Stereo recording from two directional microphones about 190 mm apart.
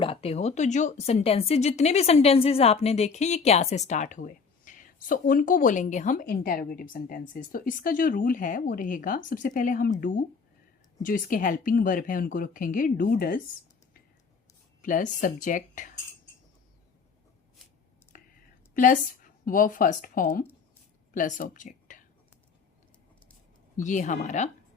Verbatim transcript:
उड़ाते हो तो जो सेंटेंसेस, जितने भी सेंटेंसेस आपने देखे ये क्या से स्टार्ट हुए, सो so, उनको बोलेंगे हम इंटेरोगेटिव सेंटेंसेस। तो इसका जो रूल है वो रहेगा, सबसे पहले हम डू, जो इसके हेल्पिंग वर्ब है उनको रखेंगे, do does plus subject plus verb first form plus object, ये हमारा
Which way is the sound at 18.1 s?
45° left (ahead or behind).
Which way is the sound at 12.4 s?
45° left (ahead or behind).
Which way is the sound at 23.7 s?
40° left (ahead or behind).